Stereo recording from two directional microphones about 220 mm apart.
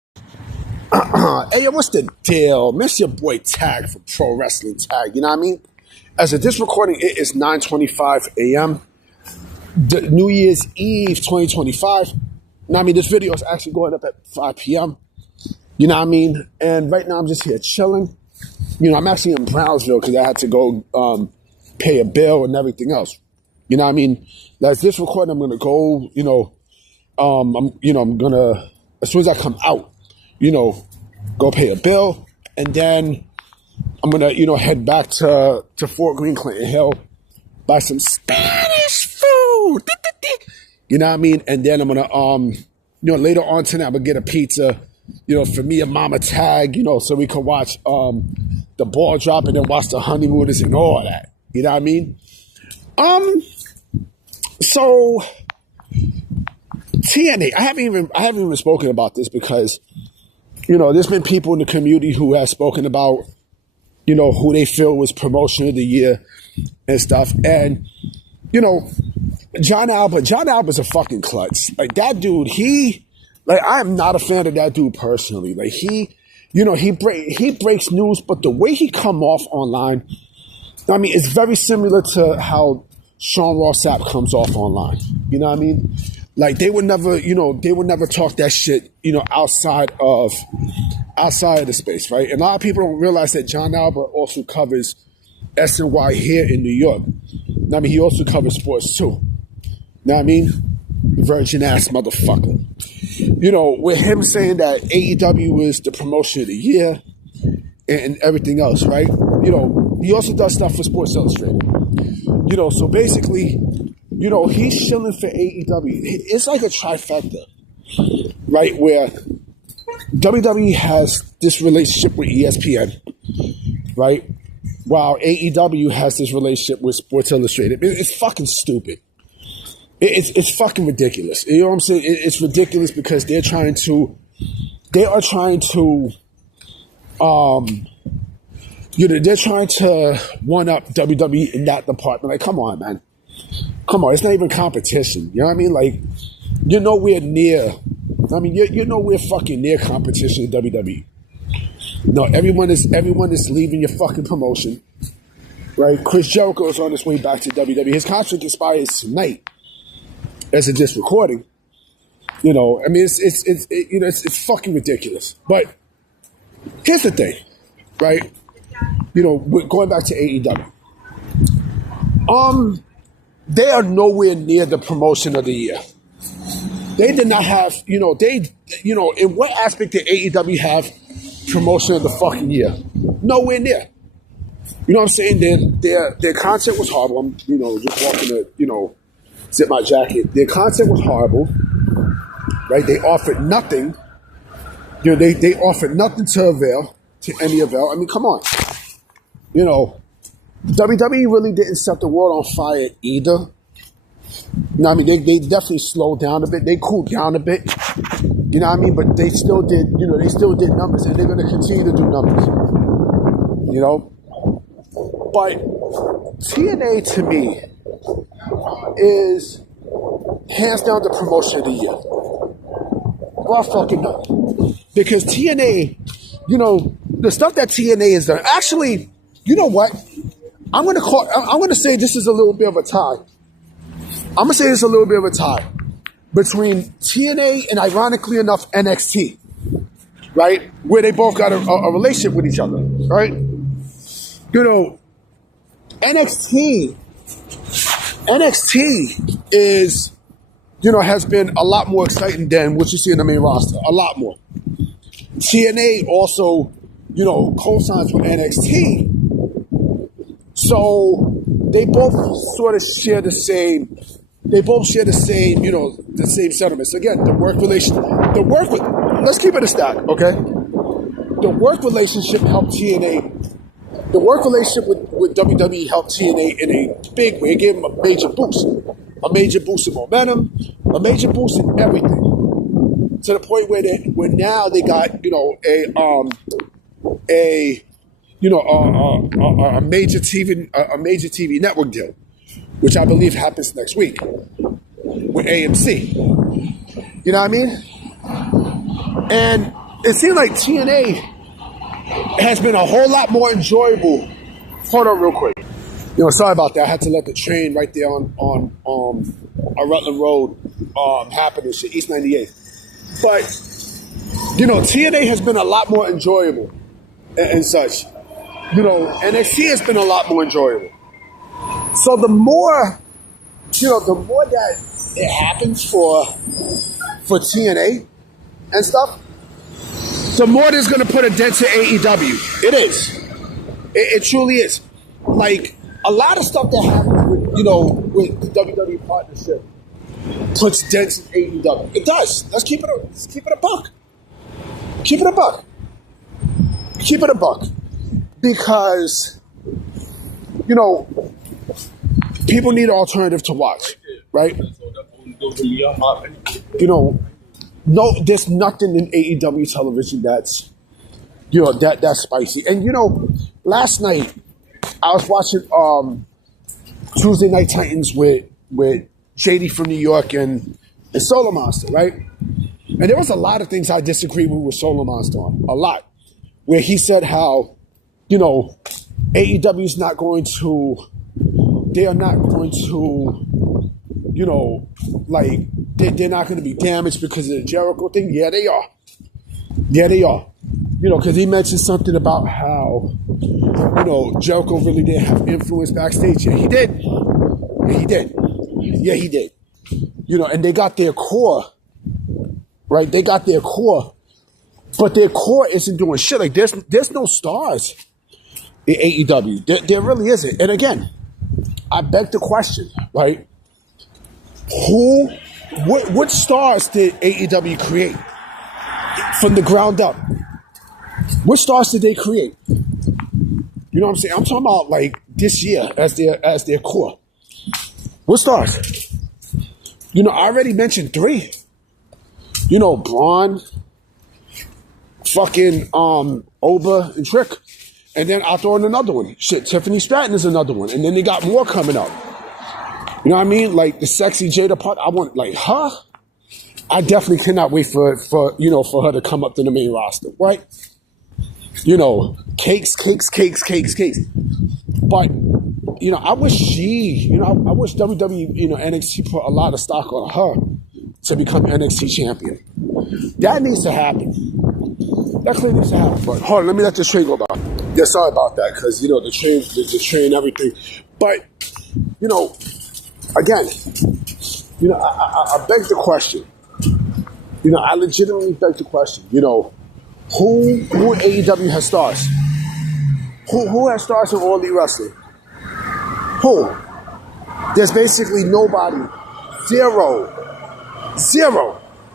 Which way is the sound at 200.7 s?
20° right (ahead or behind).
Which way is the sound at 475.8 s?
15° right (ahead or behind).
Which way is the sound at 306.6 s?
30° right (ahead or behind).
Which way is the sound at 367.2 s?
15° right (ahead or behind).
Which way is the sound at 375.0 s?
40° right (ahead or behind).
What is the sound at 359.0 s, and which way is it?
Speech, 40° right (ahead or behind).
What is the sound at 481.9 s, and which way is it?
Speech, 5° right (ahead or behind).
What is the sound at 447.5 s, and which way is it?
Speech, 5° right (ahead or behind).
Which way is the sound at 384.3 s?
35° right (ahead or behind).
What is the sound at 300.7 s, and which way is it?
Speech, 35° right (ahead or behind).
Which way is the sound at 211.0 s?
20° right (ahead or behind).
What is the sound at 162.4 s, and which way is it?
Speech, 35° right (ahead or behind).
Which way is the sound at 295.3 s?
40° right (ahead or behind).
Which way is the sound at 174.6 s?
5° right (ahead or behind).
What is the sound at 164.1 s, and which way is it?
Speech, 45° right (ahead or behind).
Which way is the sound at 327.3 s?
20° right (ahead or behind).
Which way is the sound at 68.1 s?
45° right (ahead or behind).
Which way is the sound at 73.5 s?
15° right (ahead or behind).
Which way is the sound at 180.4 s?
35° right (ahead or behind).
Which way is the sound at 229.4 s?
25° left (ahead or behind).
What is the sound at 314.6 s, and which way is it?
Speech, 40° right (ahead or behind).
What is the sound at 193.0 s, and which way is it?
Speech, 35° right (ahead or behind).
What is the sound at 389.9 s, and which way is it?
Speech, 35° right (ahead or behind).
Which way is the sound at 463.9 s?
35° right (ahead or behind).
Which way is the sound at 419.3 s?
35° right (ahead or behind).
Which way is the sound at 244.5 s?
45° left (ahead or behind).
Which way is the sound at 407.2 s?
25° right (ahead or behind).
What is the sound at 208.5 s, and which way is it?
Speech, 15° right (ahead or behind).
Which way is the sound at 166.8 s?
40° right (ahead or behind).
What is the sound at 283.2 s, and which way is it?
Speech, 30° right (ahead or behind).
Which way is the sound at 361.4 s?
20° right (ahead or behind).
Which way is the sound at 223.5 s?
20° right (ahead or behind).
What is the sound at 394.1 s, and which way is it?
Speech, 35° right (ahead or behind).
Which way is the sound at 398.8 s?
35° right (ahead or behind).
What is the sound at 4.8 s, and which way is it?
Speech, 20° right (ahead or behind).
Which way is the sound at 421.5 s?
30° right (ahead or behind).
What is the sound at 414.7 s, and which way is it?
Speech, 35° right (ahead or behind).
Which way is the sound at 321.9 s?
10° right (ahead or behind).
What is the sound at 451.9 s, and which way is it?
Speech, 25° right (ahead or behind).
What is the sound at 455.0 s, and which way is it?
Speech, 25° right (ahead or behind).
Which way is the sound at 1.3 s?
20° right (ahead or behind).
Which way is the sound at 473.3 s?
15° right (ahead or behind).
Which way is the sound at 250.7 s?
15° left (ahead or behind).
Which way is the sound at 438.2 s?
35° right (ahead or behind).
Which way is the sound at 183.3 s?
30° right (ahead or behind).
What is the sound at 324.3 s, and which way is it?
Speech, 40° right (ahead or behind).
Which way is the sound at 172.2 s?
30° right (ahead or behind).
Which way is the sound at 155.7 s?
35° right (ahead or behind).